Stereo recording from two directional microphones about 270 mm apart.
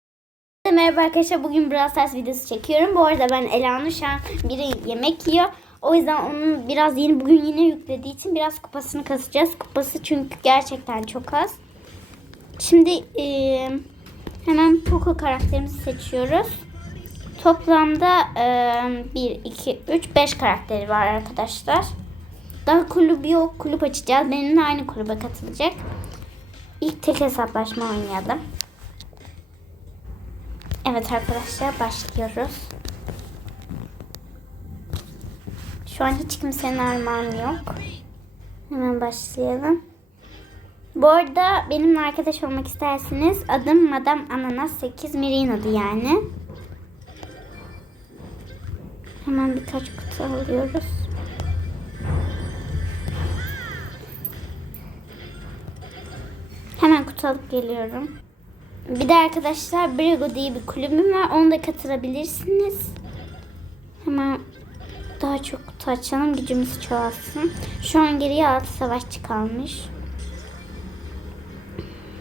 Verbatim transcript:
Merhaba arkadaşlar, bugün Brawl Stars videosu çekiyorum. Bu arada ben Ela'nın şu an biri yemek yiyor. O yüzden onun biraz yeni bugün yine yüklediği için biraz kupasını kasacağız. Kupası çünkü gerçekten çok az. Şimdi e, hemen Poco karakterimizi seçiyoruz. Toplamda e, bir, iki, üç, beş karakteri var arkadaşlar. Daha kulübü yok. Kulüp açacağız. Benimle aynı kulübe katılacak. İlk tek hesaplaşma oynayalım. Evet arkadaşlar, başlıyoruz. Şu an hiç kimsenin armağanı yok. Hemen başlayalım. Bu arada benimle arkadaş olmak isterseniz adım Madame Ananas sekiz, Mirin adı yani. Hemen birkaç kutu alıyoruz. Hemen kutu alıp geliyorum. Bir de arkadaşlar Brego diye bir kulübüm var. Onu da katılabilirsiniz. Hemen daha çok kutu açalım. Gücümüz çoğalsın. Şu an geriye altı savaşçı kalmış.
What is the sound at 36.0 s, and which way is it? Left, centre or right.
A woman's voice, centre.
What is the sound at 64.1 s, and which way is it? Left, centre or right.
A child's voice, centre.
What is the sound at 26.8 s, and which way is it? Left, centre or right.
A woman's voice, centre.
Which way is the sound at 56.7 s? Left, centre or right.
Centre.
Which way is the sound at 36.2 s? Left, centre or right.
Centre.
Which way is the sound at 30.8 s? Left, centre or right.
Centre.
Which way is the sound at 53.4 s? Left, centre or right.
Left.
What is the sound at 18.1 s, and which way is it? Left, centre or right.
A child's voice, centre.